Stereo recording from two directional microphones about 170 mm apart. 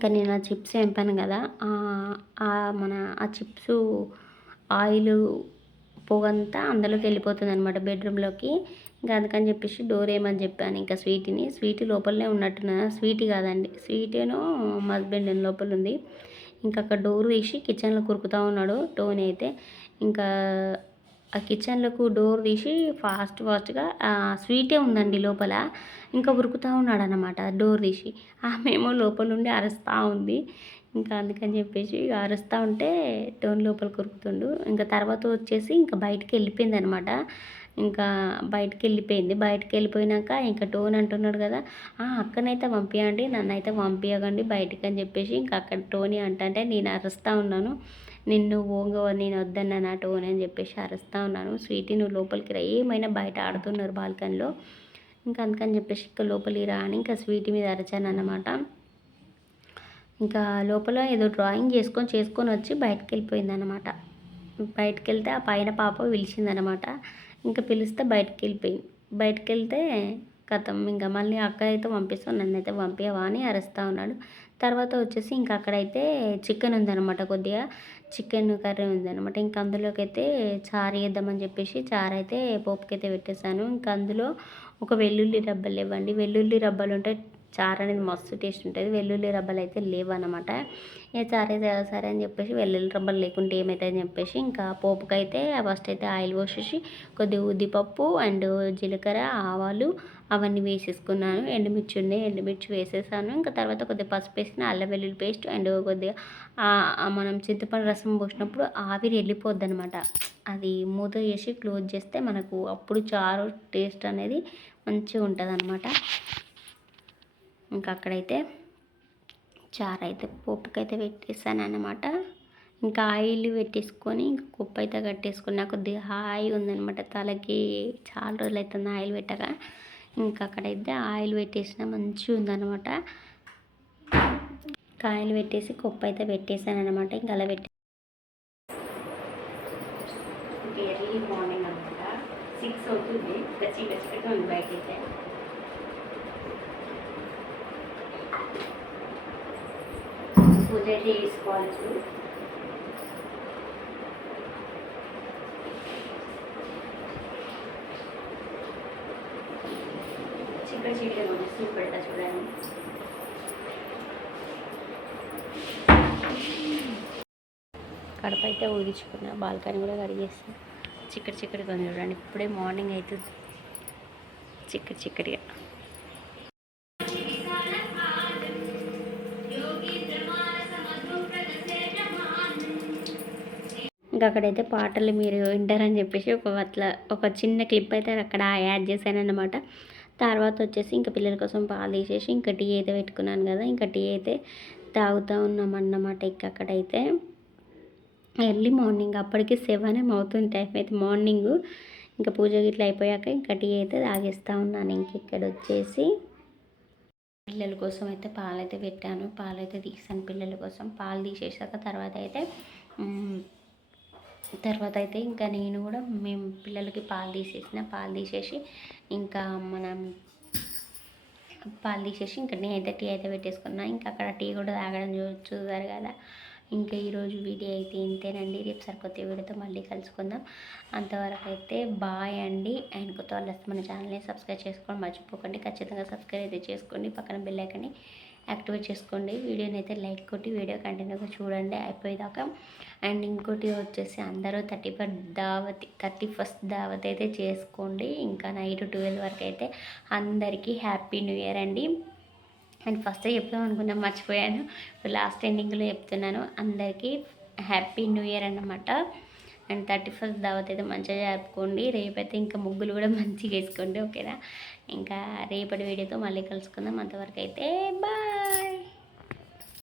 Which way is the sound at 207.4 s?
Centre (ahead or behind).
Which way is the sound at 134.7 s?
Centre (ahead or behind).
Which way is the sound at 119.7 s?
Centre (ahead or behind).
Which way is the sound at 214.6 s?
Centre (ahead or behind).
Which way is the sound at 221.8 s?
Centre (ahead or behind).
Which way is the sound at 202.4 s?
5° left (ahead or behind).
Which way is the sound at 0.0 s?
10° left (ahead or behind).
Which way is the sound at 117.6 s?
5° left (ahead or behind).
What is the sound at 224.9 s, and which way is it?
A woman's voice, centre (ahead or behind).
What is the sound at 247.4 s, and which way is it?
A woman's voice, centre (ahead or behind).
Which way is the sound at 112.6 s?
5° left (ahead or behind).